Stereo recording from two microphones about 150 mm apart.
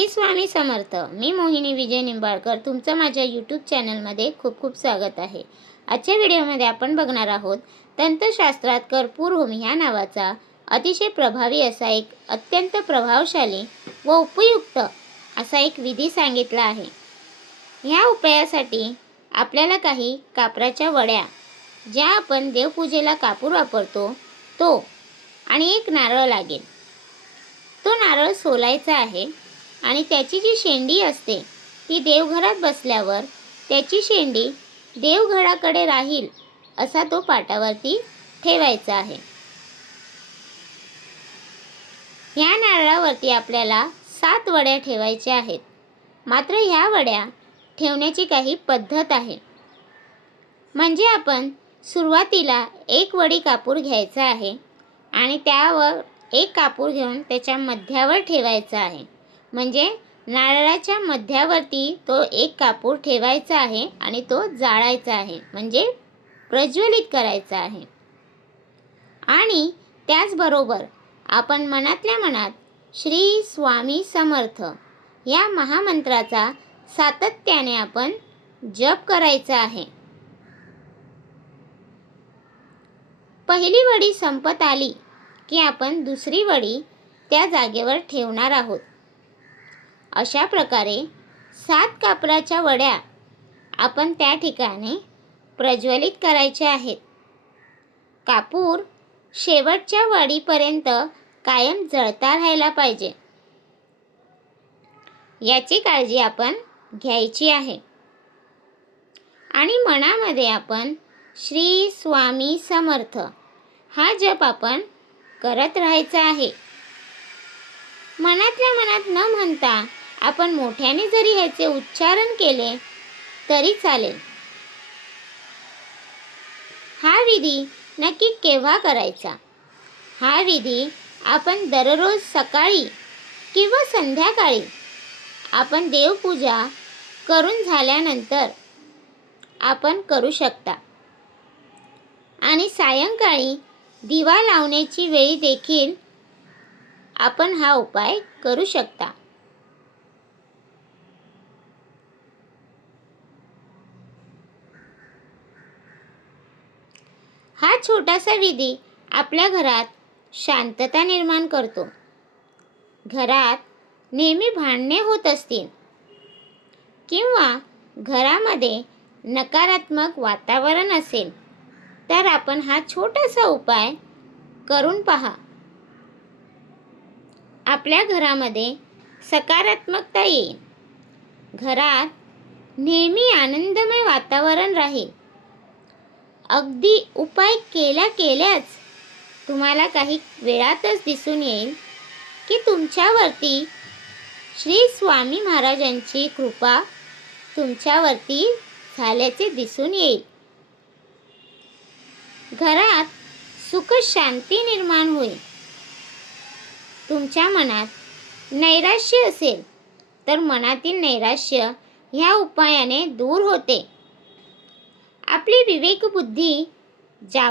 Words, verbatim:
स्वामी समर्थ. मी मोहिनी विजय निंबाळकर तुमचं माझ्या यूट्यूब चॅनलमध्ये खूप खूप स्वागत आहे. आजच्या व्हिडिओमध्ये आपण बघणार आहोत तंत्रशास्त्रात कर्पूर होम या नावाचा अतिशय प्रभावी असा एक अत्यंत प्रभावशाली व उपयुक्त असा एक विधी सांगितला आहे. ह्या उपायासाठी आपल्याला काही कापराच्या वड्या, ज्या आपण देवपूजेला कापूर वापरतो तो, आणि एक नारळ लागेल. तो नारळ सोलायचा आहे आणि त्याची जी शेंडी असते ती देवघरात बसल्यावर त्याची शेंडी देवघराकडे राहील असा तो पाटावरती ठेवायचा आहे. ह्या नारळावरती आपल्याला सात वड्या ठेवायच्या आहेत. मात्र ह्या वड्या ठेवण्याची काही पद्धत आहे. म्हणजे आपण सुरुवातीला एक वडी कापूर घ्यायचा आहे आणि त्यावर एक कापूर घेऊन त्याच्या मध्यावर ठेवायचा आहे. म्हणजे नारळाच्या मध्यावरती तो एक कापूर ठेवायचा आहे आणि तो जाळायचा आहे, म्हणजे प्रज्वलित करायचा आहे. आणि त्याचबरोबर आपण मनातल्या मनात श्री स्वामी समर्थ या महामंत्राचा सातत्याने आपण जप करायचा आहे. पहिली वडी संपत आली की आपण दुसरी वडी त्या जागेवर ठेवणार आहोत. अशा प्रकारे सात कापराच्या वड्या आपण त्या ठिकाणी प्रज्वलित करायच्या आहेत. कापूर शेवटच्या वडीपर्यंत कायम जळता राहायला पाहिजे, याची काळजी आपण घ्यायची आहे. आणि मनामध्ये आपण श्री स्वामी समर्थ हा जप आपण करत राहायचा आहे. मनातल्या मनात न म्हणता आपण मोठ्याने जरी ह्याचे उच्चारण केले तरी चालेल. हा विधी नक्की केव्हा करायचा? हा विधी आपण दररोज सकाळी किंवा संध्याकाळी आपण देवपूजा करून झाल्यानंतर आपण करू शकता. आणि सायंकाळी दिवा लावण्याची वेळी देखील आपण हा उपाय करू शकता. हा छोटासा विधी आपल्या घरात शांतता निर्माण करतो. घरात नेहमी भांडणे होत असतील किंवा घरामध्ये नकारात्मक वातावरण असेल तर आपण हा छोटासा उपाय करून पहा. आपल्या घरामध्ये सकारात्मकता येईल. घरात नेहमी आनंदमय वातावरण राहील. अगदी उपाय केल्या केल्याच तुम्हाला काही वेळातच दिसून येईल की तुमच्यावरती श्री स्वामी महाराजांची कृपा तुमच्यावरती झाल्याचे दिसून येईल. घरात सुख शांती निर्माण होईल. तुमच्या मनात नैराश्य असेल तर मनातील नैराश्य ह्या उपायाने दूर होते. आपली विवेकबुद्धी जा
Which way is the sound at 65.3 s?
35° right (ahead or behind).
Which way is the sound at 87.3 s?
35° right (ahead or behind).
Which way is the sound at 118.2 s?
35° right (ahead or behind).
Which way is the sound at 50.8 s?
35° right (ahead or behind).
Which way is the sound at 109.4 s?
35° right (ahead or behind).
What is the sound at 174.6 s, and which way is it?
A child's voice, 35° right (ahead or behind).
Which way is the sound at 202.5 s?
40° right (ahead or behind).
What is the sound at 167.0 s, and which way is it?
A woman's voice, 35° right (ahead or behind).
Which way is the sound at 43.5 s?
35° right (ahead or behind).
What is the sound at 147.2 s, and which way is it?
Speech, 35° right (ahead or behind).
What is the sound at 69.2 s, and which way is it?
A woman's voice, 35° right (ahead or behind).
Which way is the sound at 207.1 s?
40° right (ahead or behind).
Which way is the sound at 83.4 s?
35° right (ahead or behind).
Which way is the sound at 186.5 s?
40° right (ahead or behind).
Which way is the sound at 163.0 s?
40° right (ahead or behind).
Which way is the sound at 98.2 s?
35° right (ahead or behind).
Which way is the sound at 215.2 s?
40° right (ahead or behind).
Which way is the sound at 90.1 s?
35° right (ahead or behind).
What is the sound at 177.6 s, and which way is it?
A woman's voice, 45° right (ahead or behind).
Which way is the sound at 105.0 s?
40° right (ahead or behind).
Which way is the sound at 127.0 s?
35° right (ahead or behind).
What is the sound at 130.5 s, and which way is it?
Speech, 35° right (ahead or behind).